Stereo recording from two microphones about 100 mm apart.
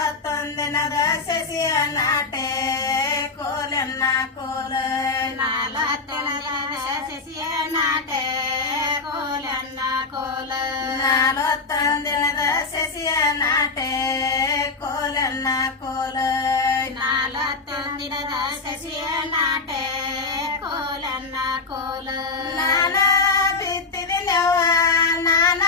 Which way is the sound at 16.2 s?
30° left (ahead or behind).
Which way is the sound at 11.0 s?
35° left (ahead or behind).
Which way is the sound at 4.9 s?
40° left (ahead or behind).